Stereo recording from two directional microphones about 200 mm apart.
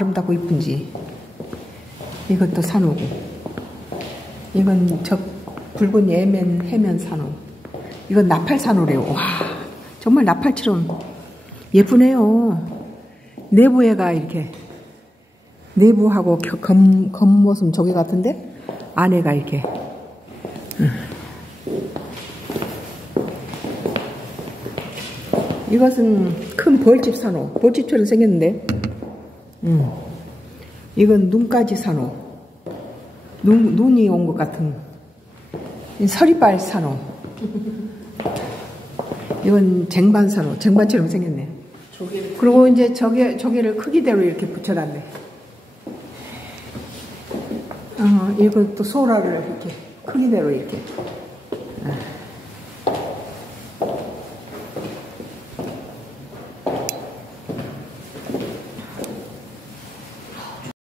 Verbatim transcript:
아름답고 이쁜지. 이것도 산호고. 이건 저 붉은 예면 해면 산호. 이건 나팔 산호래요. 와, 정말 나팔처럼 예쁘네요. 내부에가 이렇게 내부하고 겉, 겉모습 저기 같은데 안에가 이렇게. 이것은 큰 벌집 산호. 벌집처럼 생겼는데. 음. 이건 눈까지 산호. 눈, 눈이 온 것 같은. 서리발 산호. 이건 쟁반 산호. 쟁반처럼 생겼네. 그리고 이제 저게, 저게를 크기대로 이렇게 붙여놨네. 어, 이건 또 소라를 이렇게 크기대로 이렇게.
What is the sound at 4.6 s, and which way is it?
A woman's voice, 5° right (ahead or behind).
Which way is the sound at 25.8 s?
5° right (ahead or behind).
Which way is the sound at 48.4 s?
15° right (ahead or behind).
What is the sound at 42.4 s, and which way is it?
A woman's voice, centre (ahead or behind).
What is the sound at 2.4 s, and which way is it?
Speech, centre (ahead or behind).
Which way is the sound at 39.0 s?
25° right (ahead or behind).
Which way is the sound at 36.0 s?
Centre (ahead or behind).